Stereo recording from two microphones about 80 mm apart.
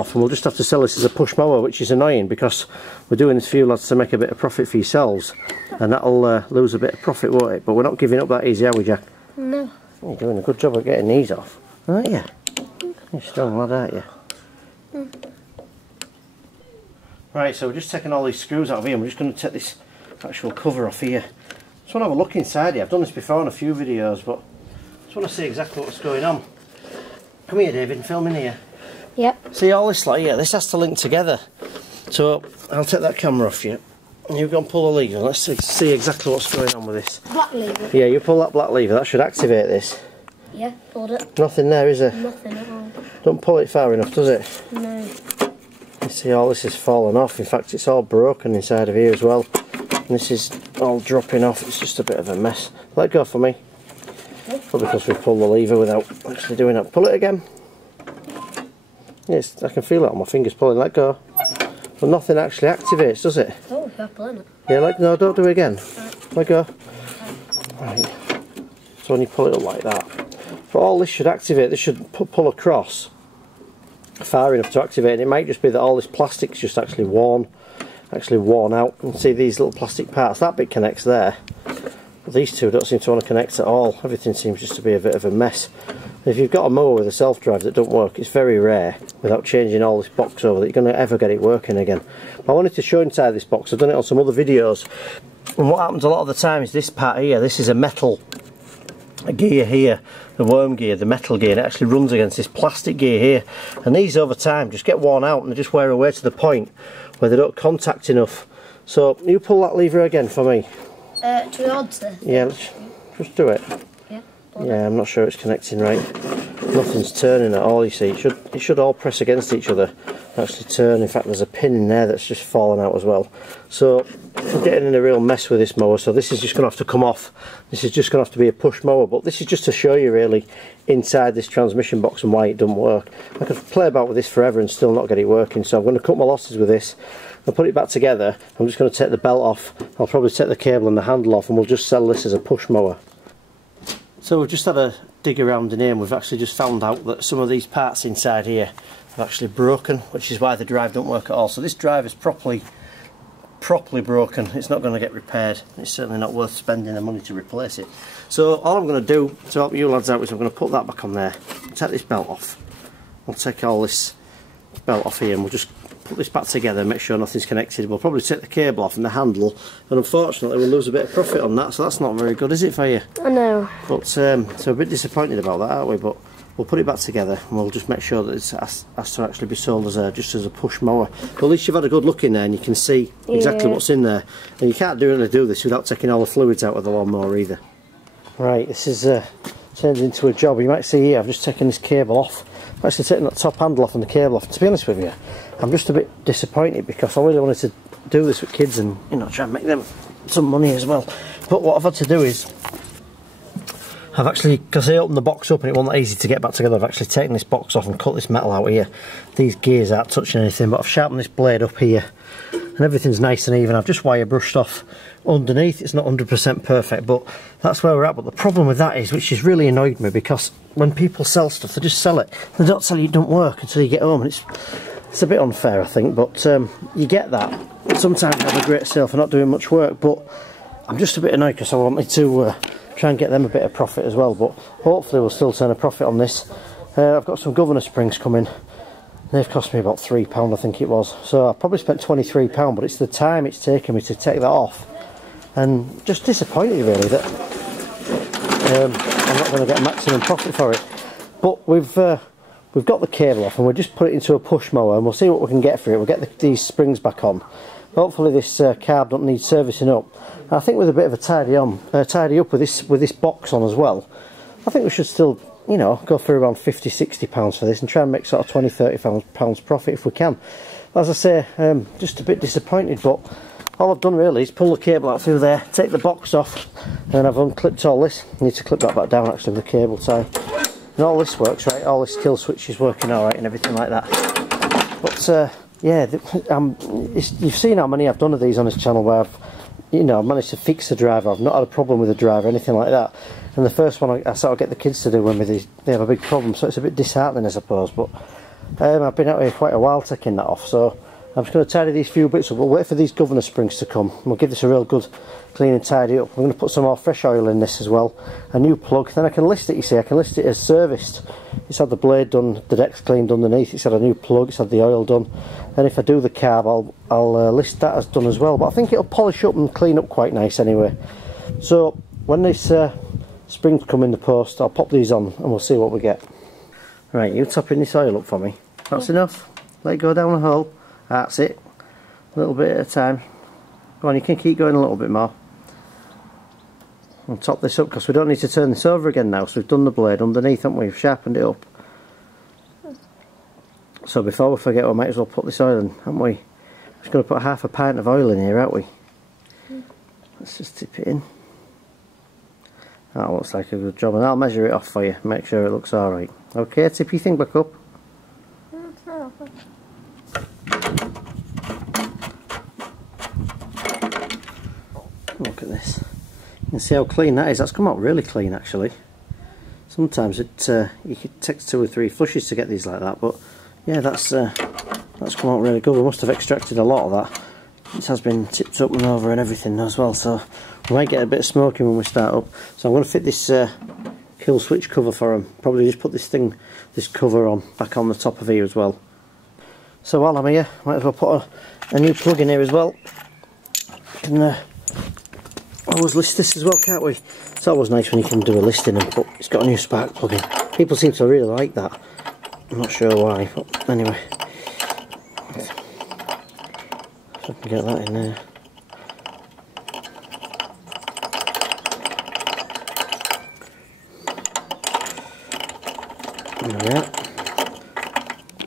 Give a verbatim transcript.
And we'll just have to sell this as a push mower, which is annoying because we're doing this for you lads to make a bit of profit for yourselves, and that'll uh, lose a bit of profit, won't it? But we're not giving up that easy, are we, Jack? No. You're doing a good job of getting these off, aren't you? You're a strong lad, aren't you? Mm. Right, so we're just taking all these screws out of here, and we're just going to take this actual cover off here. Just want to have a look inside here. I've done this before on a few videos, but I just want to see exactly what's going on. Come here, David, and film in here. Yep. See all this like here, this has to link together. So I'll take that camera off you, and you go and pull the lever. Let's see, see exactly what's going on with this. Black lever? Yeah, you pull that black lever, that should activate this. Yeah, pulled it. Nothing there, is there? Nothing at all. Don't pull it far enough, does it? No. You see all this is falling off. In fact, it's all broken inside of here as well. And this is all dropping off. It's just a bit of a mess. Let go for me. Probably because we pulled the lever without actually doing it. Pull it again. Yes, I can feel it on my fingers pulling. Let go. But nothing actually activates, does it? Oh, you're pulling it. Yeah, like no, don't do it again. Right. Let go. Right. So when you pull it up like that, but all this should activate. This should pull across far enough to activate. And it might just be that all this plastic's just actually worn, actually worn out. And see these little plastic parts. That bit connects there. But these two don't seem to want to connect at all. Everything seems just to be a bit of a mess. If you've got a mower with a self-drive that don't work, it's very rare, without changing all this box over, that you're going to ever get it working again. I wanted to show inside this box. I've done it on some other videos, and what happens a lot of the time is this part here, this is a metal a gear here, the worm gear, the metal gear, and it actually runs against this plastic gear here, and these over time just get worn out and they just wear away to the point where they don't contact enough. So you pull that lever again for me. Uh, to the odds there? Yeah, let's just do it. Yeah, I'm not sure it's connecting right. Nothing's turning at all, you see. It should, it should all press against each other and actually turn. In fact, there's a pin in there that's just fallen out as well. So we're getting in a real mess with this mower, so this is just going to have to come off. This is just going to have to be a push mower, but this is just to show you really inside this transmission box and why it doesn't work. I could play about with this forever and still not get it working, so I'm going to cut my losses with this. I'll put it back together. I'm just going to take the belt off. I'll probably take the cable and the handle off, and we'll just sell this as a push mower. So we've just had a dig around in here, and we've actually just found out that some of these parts inside here are actually broken, which is why the drive don't work at all. So this drive is properly properly broken. It's not going to get repaired. It's certainly not worth spending the money to replace it. So all I'm going to do to help you lads out is I'm going to put that back on there, take this belt off. I'll take all this belt off here, and we'll just put this back together and make sure nothing's connected. We'll probably take the cable off and the handle, and unfortunately we'll lose a bit of profit on that, so that's not very good, is it, for you? I know. But um, so we're a bit disappointed about that, aren't we? But we'll put it back together and we'll just make sure that it has, has to actually be sold as a, just as a push mower. But at least you've had a good look in there and you can see exactly yeah. what's in there. And you can't do really do this without taking all the fluids out of the lawnmower either. Right, this is uh, turned into a job. You might see here I've just taken this cable off. I'm actually taking that top handle off and the cable off. To be honest with you, I'm just a bit disappointed because I really wanted to do this with kids and, you know, try and make them some money as well. But what I've had to do is, I've actually, because I opened the box up and it wasn't easy to get back together, I've actually taken this box off and cut this metal out here. These gears aren't touching anything, but I've sharpened this blade up here and everything's nice and even. I've just wire brushed off underneath. It's not one hundred percent perfect, but that's where we're at. But the problem with that is, which has really annoyed me, because when people sell stuff, they just sell it. They don't tell you it don't work until you get home, and it's It's a bit unfair, I think, but um, you get that. Sometimes I have a great sale for not doing much work, but I'm just a bit annoyed because I wanted to uh, try and get them a bit of profit as well, but hopefully we'll still turn a profit on this. Uh, I've got some Governor Springs coming. They've cost me about three pounds, I think it was. So I probably spent twenty-three pounds, but it's the time it's taken me to take that off. And just disappointed really that um, I'm not going to get maximum profit for it. But we've uh, we've got the cable off and we'll just put it into a push mower and we'll see what we can get for it. We'll get the, these springs back on. Hopefully this uh, carb doesn't need servicing up. And I think with a bit of a tidy on, uh, tidy up with this with this box on as well, I think we should still, you know, go for around fifty, sixty pounds for this and try and make sort of twenty, thirty pounds profit if we can. As I say, um, just a bit disappointed, but all I've done really is pull the cable out through there, take the box off, and I've unclipped all this. I need to clip that back down actually with the cable tie. And all this works right, all this kill switch is working alright and everything like that. But uh, yeah, the, um, it's, you've seen how many I've done of these on this channel where I've, you know, managed to fix the driver. I've not had a problem with the driver or anything like that. And the first one I, I sort of get the kids to do when they, they have a big problem, so it's a bit disheartening I suppose. But um, I've been out here quite a while taking that off, so I'm just going to tidy these few bits up. We'll wait for these Governor Springs to come. We'll give this a real good clean and tidy up. I'm going to put some more fresh oil in this as well. A new plug. Then I can list it, you see. I can list it as serviced. It's had the blade done, the deck's cleaned underneath. It's had a new plug. It's had the oil done. And if I do the carb, I'll, I'll uh, list that as done as well. But I think it'll polish up and clean up quite nice anyway. So when this uh, springs come in the post, I'll pop these on and we'll see what we get. Right, you topping this oil up for me. That's yeah. enough. Let it go down the hole. That's it. A little bit at a time. Go on, you can keep going a little bit more. I'll top this up because we don't need to turn this over again now. So we've done the blade underneath, haven't we? We've sharpened it up. So before we forget, we might as well put this oil in, haven't we? We're just going to put half a pint of oil in here, aren't we? Mm. Let's just tip it in. That looks like a good job, and I'll measure it off for you, make sure it looks alright. Okay, tip your thing back up. Look at this. You can see how clean that is. That's come out really clean actually. Sometimes it uh, you could take two or three flushes to get these like that, but yeah, that's uh, that's come out really good. We must have extracted a lot of that. This has been tipped up and over and everything as well, so we might get a bit of smoking when we start up. So I'm going to fit this uh, kill switch cover for them. Probably just put this thing, this cover on back on the top of here as well. So while I'm here, might as well put a, a new plug in here as well. Can uh, always list this as well, can't we? It's always nice when you can do a listing and put it's got a new spark plug in. People seem to really like that. I'm not sure why, but anyway. If I can get that in there. There we are.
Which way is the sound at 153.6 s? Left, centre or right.
Right.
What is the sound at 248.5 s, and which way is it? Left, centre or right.
Sewing machine, left.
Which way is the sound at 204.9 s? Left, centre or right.
Left.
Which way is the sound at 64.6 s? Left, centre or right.
Left.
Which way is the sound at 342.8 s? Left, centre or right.
Left.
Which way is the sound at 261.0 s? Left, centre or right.
Left.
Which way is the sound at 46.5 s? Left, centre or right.
Centre.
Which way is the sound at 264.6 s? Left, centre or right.
Left.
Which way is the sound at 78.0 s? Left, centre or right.
Centre.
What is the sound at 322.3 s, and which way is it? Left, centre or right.
Speech, left.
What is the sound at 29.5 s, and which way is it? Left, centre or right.
Speech, right.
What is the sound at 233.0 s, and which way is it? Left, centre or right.
Speech, left.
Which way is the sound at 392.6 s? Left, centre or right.
Centre.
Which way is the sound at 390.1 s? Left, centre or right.
Centre.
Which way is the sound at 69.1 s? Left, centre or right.
Left.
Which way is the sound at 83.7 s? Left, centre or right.
Centre.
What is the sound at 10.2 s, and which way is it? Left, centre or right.
Speech, left.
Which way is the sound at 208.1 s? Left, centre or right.
Centre.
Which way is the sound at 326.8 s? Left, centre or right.
Left.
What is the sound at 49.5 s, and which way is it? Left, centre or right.
Sewing machine, centre.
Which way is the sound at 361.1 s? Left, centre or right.
Centre.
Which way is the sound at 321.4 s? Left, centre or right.
Left.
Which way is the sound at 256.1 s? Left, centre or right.
Centre.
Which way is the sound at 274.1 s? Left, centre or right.
Left.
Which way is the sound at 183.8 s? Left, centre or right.
Right.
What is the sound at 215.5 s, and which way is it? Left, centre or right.
Speech, left.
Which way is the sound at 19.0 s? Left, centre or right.
Centre.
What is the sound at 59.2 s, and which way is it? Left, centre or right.
Speech, centre.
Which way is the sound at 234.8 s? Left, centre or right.
Centre.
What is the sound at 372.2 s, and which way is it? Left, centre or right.
Speech, left.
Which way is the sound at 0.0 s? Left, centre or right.
Left.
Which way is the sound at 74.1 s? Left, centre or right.
Centre.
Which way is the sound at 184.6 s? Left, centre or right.
Right.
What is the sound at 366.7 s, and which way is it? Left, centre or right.
Speech, left.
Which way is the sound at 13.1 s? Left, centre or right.
Left.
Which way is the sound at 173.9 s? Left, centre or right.
Right.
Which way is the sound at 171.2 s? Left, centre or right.
Right.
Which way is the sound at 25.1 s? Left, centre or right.
Centre.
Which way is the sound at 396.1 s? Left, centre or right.
Left.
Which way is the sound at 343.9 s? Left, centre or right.
Left.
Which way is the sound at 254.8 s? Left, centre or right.
Left.